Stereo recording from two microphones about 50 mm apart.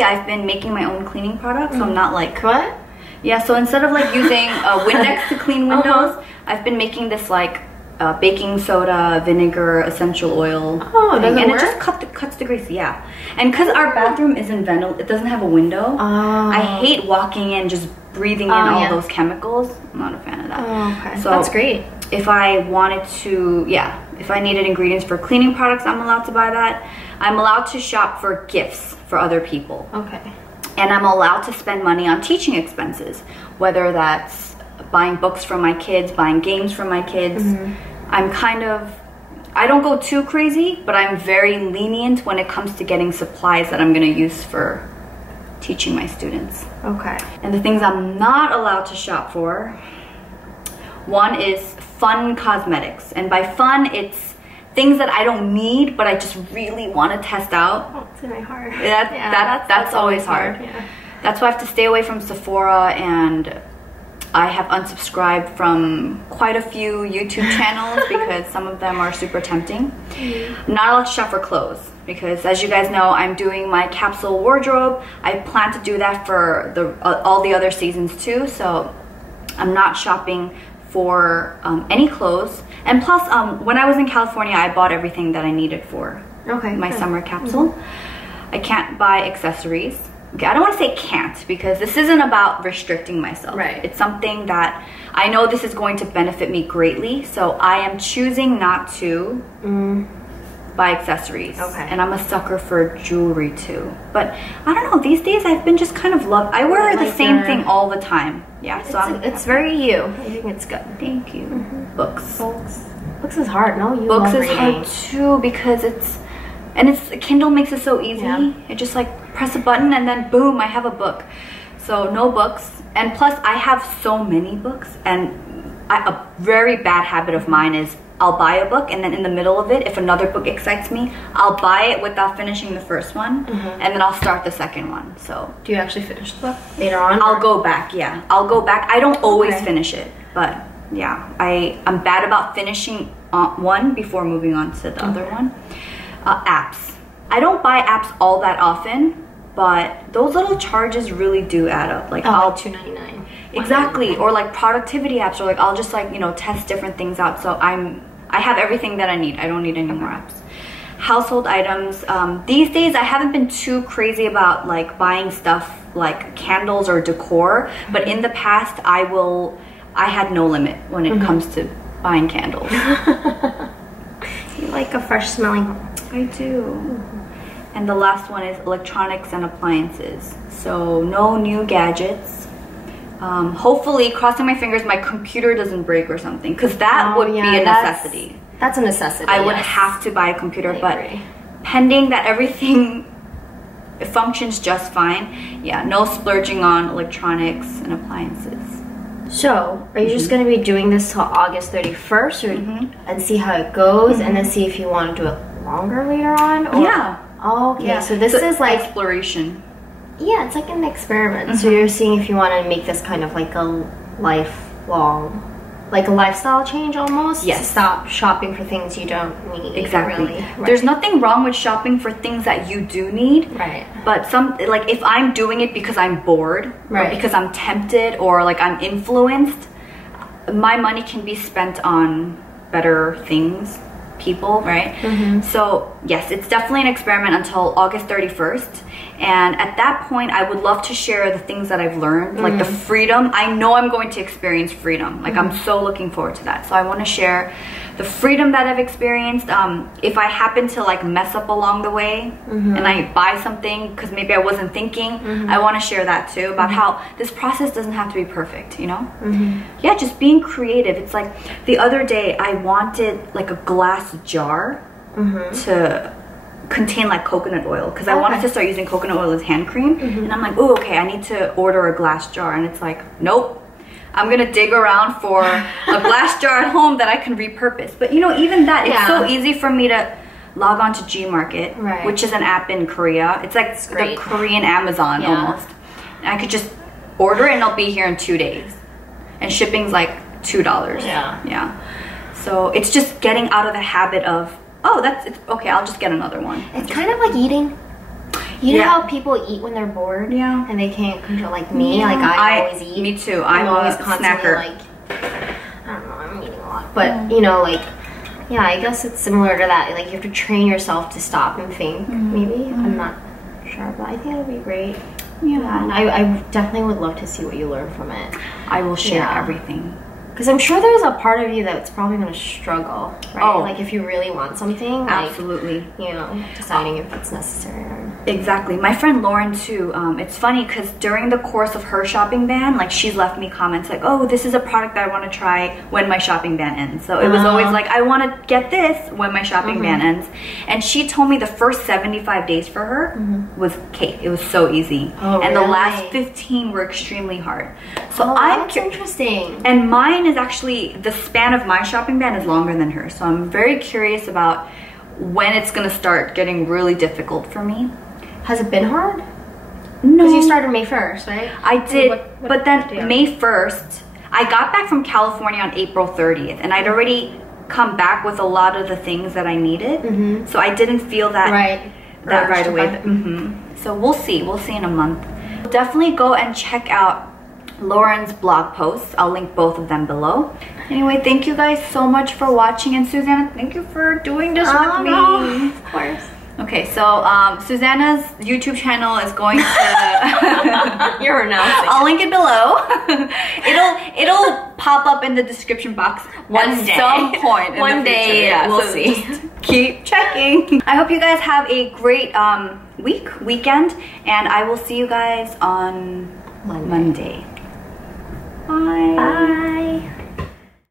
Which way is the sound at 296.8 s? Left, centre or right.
Centre.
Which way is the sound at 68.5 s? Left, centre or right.
Centre.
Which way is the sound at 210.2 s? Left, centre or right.
Centre.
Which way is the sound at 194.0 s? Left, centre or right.
Centre.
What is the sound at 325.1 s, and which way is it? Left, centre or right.
A woman's voice, centre.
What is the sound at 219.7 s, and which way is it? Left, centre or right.
A woman's voice, centre.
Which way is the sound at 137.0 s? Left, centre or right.
Centre.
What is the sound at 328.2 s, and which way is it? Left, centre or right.
A woman's voice, centre.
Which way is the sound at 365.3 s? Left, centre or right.
Centre.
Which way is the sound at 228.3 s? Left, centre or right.
Centre.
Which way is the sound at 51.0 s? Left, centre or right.
Centre.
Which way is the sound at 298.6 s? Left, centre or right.
Centre.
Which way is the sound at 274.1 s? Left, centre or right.
Centre.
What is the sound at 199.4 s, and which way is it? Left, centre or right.
A woman's voice, centre.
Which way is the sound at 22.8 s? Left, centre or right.
Centre.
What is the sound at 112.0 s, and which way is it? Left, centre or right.
A woman's voice, centre.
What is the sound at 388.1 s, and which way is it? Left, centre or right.
A woman's voice, centre.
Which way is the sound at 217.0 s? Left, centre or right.
Centre.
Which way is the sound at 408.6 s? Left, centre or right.
Centre.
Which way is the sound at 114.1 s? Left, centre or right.
Centre.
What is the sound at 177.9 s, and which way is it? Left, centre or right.
A woman's voice, centre.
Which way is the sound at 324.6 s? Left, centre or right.
Centre.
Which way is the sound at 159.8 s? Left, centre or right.
Centre.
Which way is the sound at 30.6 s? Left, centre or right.
Centre.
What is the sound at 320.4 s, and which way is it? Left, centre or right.
A woman's voice, centre.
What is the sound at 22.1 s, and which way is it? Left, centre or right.
A woman's voice, centre.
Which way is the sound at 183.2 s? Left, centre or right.
Centre.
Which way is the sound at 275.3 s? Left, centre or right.
Centre.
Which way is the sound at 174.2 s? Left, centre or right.
Centre.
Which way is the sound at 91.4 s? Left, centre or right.
Centre.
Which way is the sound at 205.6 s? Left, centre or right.
Centre.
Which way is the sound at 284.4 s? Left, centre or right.
Centre.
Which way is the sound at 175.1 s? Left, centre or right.
Centre.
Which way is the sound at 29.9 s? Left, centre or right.
Centre.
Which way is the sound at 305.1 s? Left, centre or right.
Centre.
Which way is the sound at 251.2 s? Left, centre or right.
Centre.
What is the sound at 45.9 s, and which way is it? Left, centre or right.
A woman's voice, centre.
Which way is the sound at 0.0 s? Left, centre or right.
Centre.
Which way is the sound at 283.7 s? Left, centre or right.
Centre.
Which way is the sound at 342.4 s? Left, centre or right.
Centre.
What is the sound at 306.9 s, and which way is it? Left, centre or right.
A woman's voice, centre.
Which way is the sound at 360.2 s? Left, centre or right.
Centre.